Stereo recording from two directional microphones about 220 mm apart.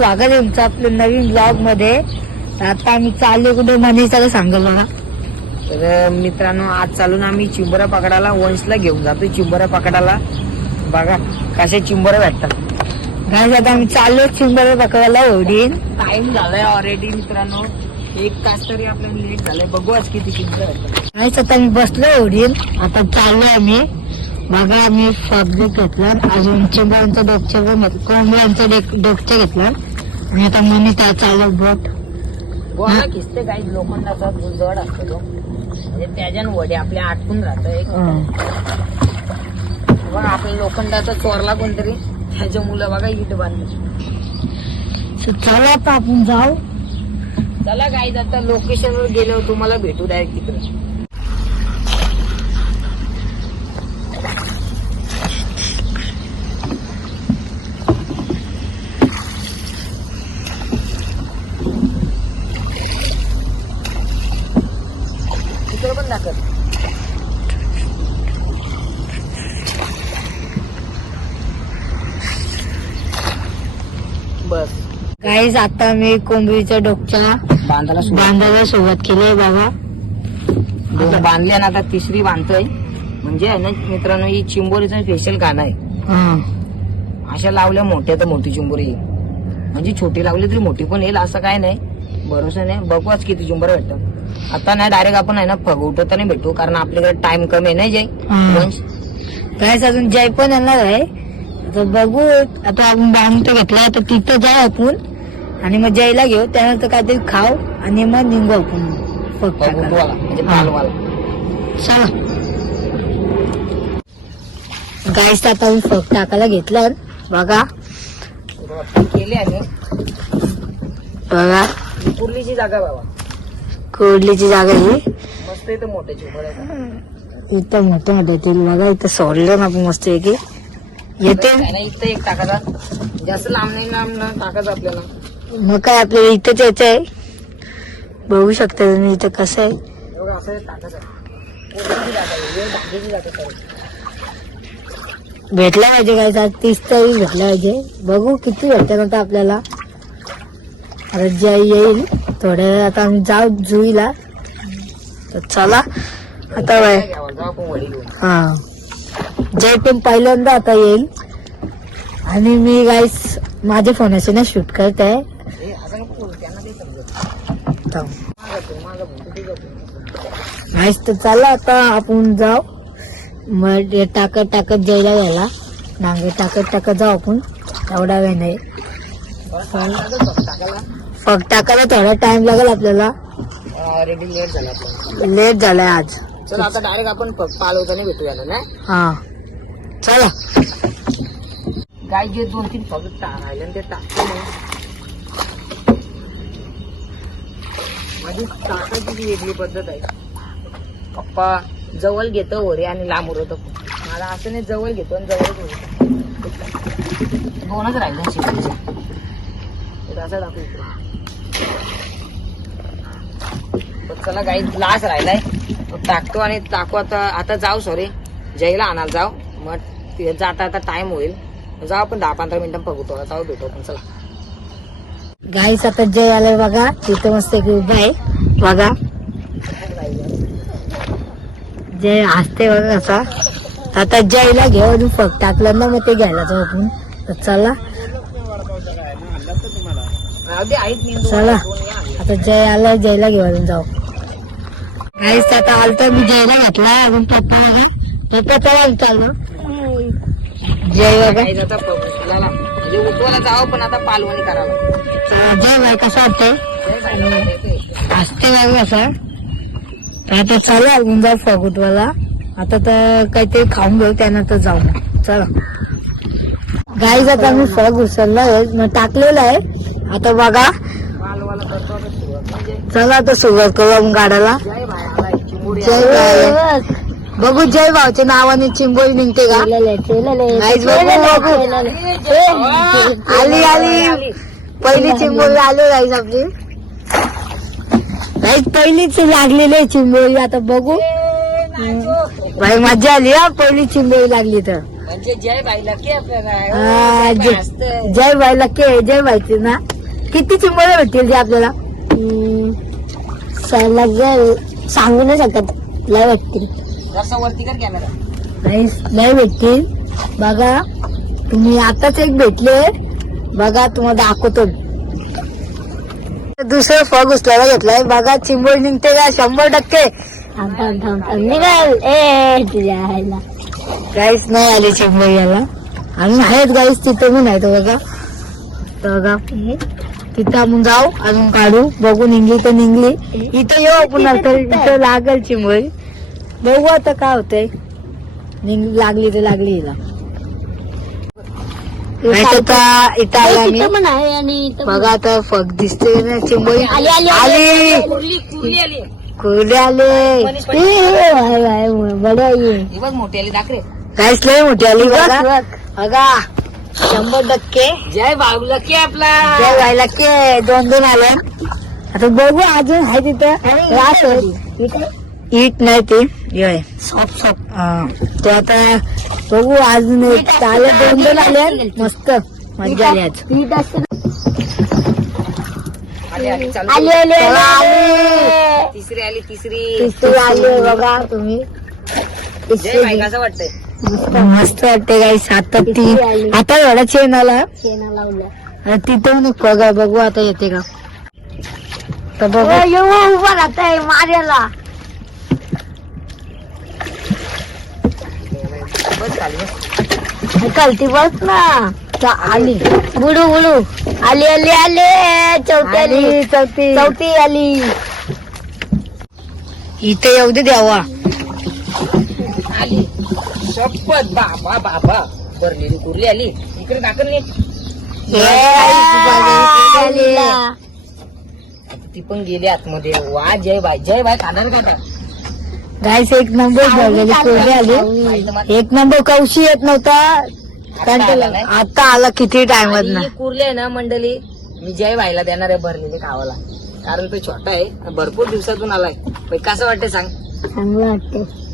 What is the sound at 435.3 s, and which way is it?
Speech, 15° right (ahead or behind).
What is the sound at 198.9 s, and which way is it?
Speech, 10° right (ahead or behind).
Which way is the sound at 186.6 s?
20° right (ahead or behind).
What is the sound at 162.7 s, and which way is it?
A woman's voice, 5° right (ahead or behind).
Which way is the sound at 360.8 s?
20° right (ahead or behind).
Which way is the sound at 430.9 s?
30° right (ahead or behind).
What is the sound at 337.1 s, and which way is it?
Speech, centre (ahead or behind).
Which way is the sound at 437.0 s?
20° right (ahead or behind).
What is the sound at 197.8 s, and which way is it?
Splash, 45° right (ahead or behind).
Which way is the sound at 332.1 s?
20° right (ahead or behind).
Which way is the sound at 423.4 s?
30° right (ahead or behind).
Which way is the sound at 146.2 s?
15° right (ahead or behind).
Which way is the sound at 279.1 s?
15° right (ahead or behind).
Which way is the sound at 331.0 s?
15° right (ahead or behind).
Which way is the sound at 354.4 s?
10° right (ahead or behind).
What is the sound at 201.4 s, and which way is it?
Speech, centre (ahead or behind).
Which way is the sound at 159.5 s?
20° right (ahead or behind).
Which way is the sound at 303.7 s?
20° right (ahead or behind).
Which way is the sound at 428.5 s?
25° right (ahead or behind).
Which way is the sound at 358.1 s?
5° right (ahead or behind).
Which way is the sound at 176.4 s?
15° right (ahead or behind).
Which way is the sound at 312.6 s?
15° right (ahead or behind).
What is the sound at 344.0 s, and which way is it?
Speech, 25° right (ahead or behind).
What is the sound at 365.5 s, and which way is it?
Speech, 10° left (ahead or behind).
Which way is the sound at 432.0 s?
5° right (ahead or behind).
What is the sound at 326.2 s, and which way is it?
Speech, 20° right (ahead or behind).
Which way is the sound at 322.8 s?
25° right (ahead or behind).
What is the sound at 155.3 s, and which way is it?
Speech, 40° right (ahead or behind).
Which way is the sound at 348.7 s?
10° right (ahead or behind).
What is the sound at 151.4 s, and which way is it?
Speech, 10° right (ahead or behind).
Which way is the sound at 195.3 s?
15° right (ahead or behind).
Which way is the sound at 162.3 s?
15° right (ahead or behind).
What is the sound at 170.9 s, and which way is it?
Speech, 15° right (ahead or behind).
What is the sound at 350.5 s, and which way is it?
Speech, 15° right (ahead or behind).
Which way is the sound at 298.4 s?
5° right (ahead or behind).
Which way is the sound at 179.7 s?
25° right (ahead or behind).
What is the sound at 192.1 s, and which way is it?
Speech, 10° right (ahead or behind).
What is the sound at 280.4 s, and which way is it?
Speech, 20° right (ahead or behind).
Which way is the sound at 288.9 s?
25° right (ahead or behind).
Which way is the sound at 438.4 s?
Centre (ahead or behind).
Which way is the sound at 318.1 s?
10° right (ahead or behind).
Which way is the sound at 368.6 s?
70° right (ahead or behind).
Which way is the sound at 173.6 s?
15° right (ahead or behind).